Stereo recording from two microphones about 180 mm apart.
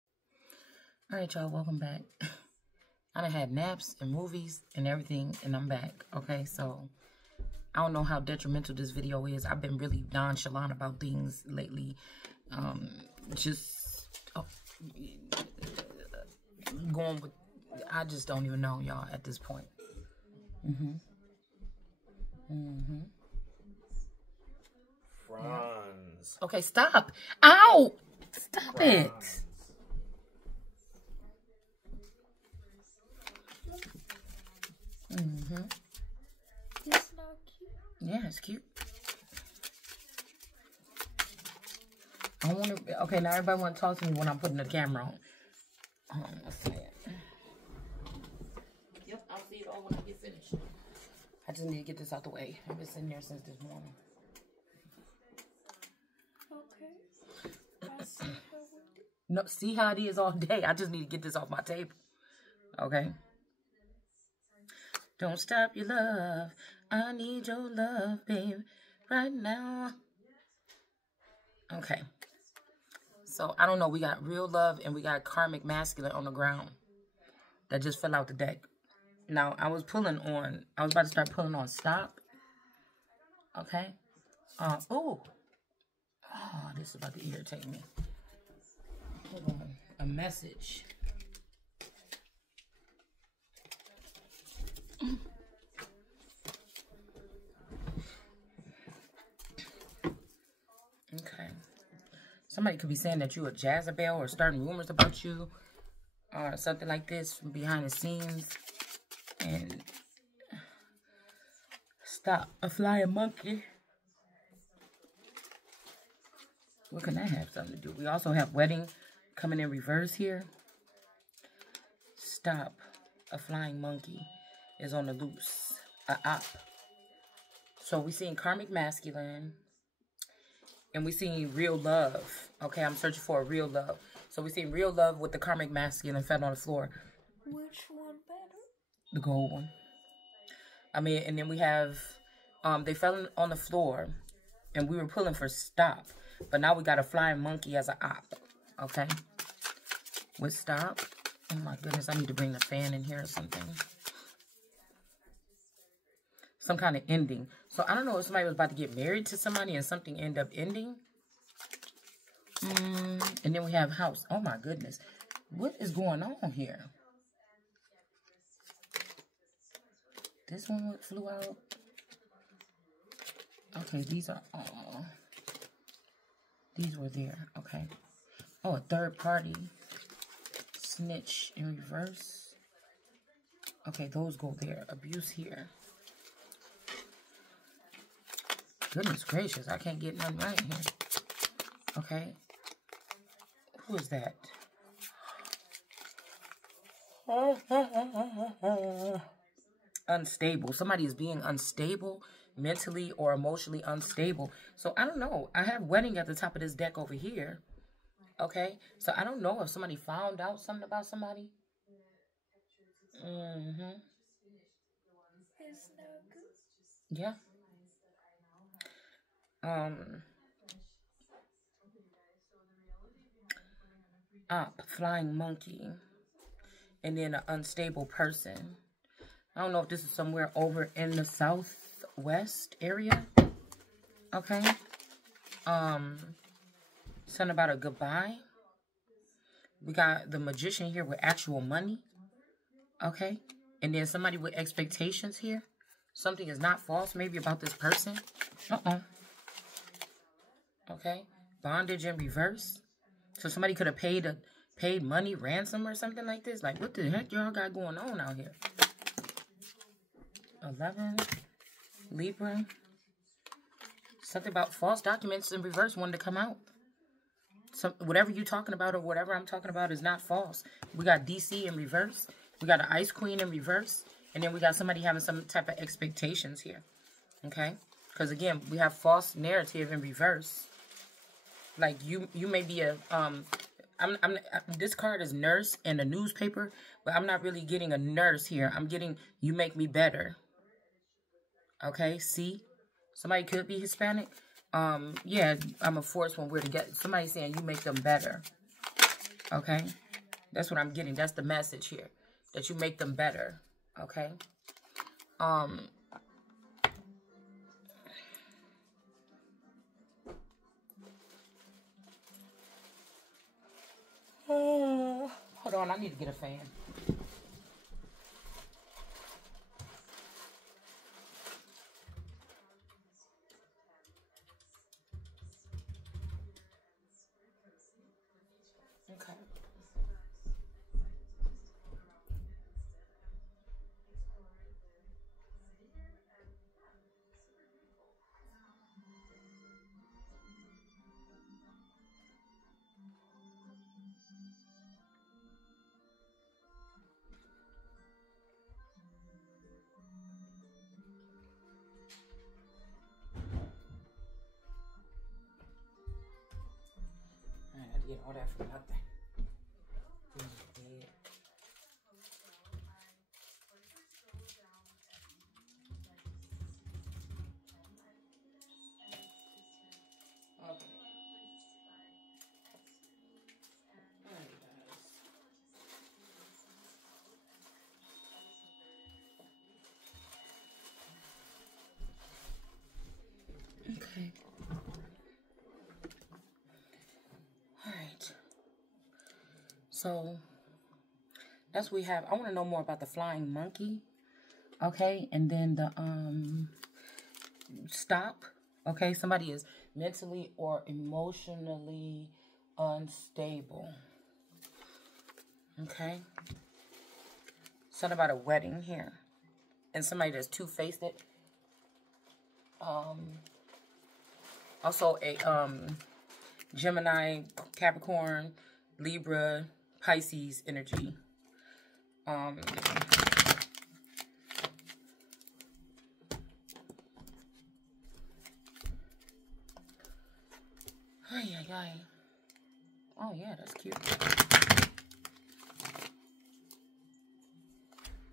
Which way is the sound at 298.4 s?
Centre (ahead or behind).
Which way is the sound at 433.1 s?
10° right (ahead or behind).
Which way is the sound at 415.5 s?
5° left (ahead or behind).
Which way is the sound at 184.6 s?
10° right (ahead or behind).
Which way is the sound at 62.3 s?
Centre (ahead or behind).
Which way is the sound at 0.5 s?
5° right (ahead or behind).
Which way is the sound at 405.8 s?
Centre (ahead or behind).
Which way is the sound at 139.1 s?
5° left (ahead or behind).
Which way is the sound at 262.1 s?
5° left (ahead or behind).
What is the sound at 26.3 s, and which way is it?
A woman's voice, 5° right (ahead or behind).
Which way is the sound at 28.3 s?
15° left (ahead or behind).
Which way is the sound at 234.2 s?
5° left (ahead or behind).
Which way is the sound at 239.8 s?
Centre (ahead or behind).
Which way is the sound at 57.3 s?
Centre (ahead or behind).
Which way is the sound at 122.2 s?
5° left (ahead or behind).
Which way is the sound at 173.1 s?
25° right (ahead or behind).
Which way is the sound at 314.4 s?
Centre (ahead or behind).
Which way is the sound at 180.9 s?
20° right (ahead or behind).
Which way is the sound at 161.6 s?
Centre (ahead or behind).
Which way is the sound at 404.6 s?
5° right (ahead or behind).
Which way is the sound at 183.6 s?
15° right (ahead or behind).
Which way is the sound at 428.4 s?
5° right (ahead or behind).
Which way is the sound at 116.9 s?
10° left (ahead or behind).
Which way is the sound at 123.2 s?
5° left (ahead or behind).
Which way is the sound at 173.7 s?
15° right (ahead or behind).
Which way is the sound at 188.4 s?
5° left (ahead or behind).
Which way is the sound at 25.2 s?
15° right (ahead or behind).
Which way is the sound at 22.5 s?
10° left (ahead or behind).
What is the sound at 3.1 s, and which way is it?
Speech, centre (ahead or behind).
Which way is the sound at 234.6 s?
5° right (ahead or behind).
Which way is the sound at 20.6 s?
10° left (ahead or behind).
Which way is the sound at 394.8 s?
20° left (ahead or behind).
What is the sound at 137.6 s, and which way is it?
Speech, 45° left (ahead or behind).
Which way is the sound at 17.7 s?
Centre (ahead or behind).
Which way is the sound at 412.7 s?
10° right (ahead or behind).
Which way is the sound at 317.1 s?
15° left (ahead or behind).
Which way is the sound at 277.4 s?
Centre (ahead or behind).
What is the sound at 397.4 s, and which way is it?
Speech, centre (ahead or behind).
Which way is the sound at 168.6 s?
20° right (ahead or behind).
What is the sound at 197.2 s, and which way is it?
Speech, centre (ahead or behind).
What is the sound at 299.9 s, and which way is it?
Speech, centre (ahead or behind).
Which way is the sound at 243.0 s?
Centre (ahead or behind).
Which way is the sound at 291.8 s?
Centre (ahead or behind).